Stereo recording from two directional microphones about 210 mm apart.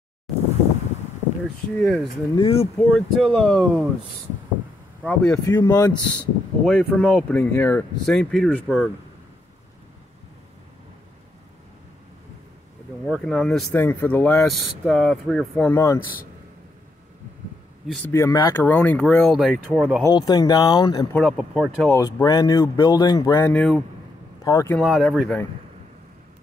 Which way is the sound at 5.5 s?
15° left (ahead or behind).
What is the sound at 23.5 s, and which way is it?
Speech, 5° left (ahead or behind).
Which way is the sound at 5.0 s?
5° left (ahead or behind).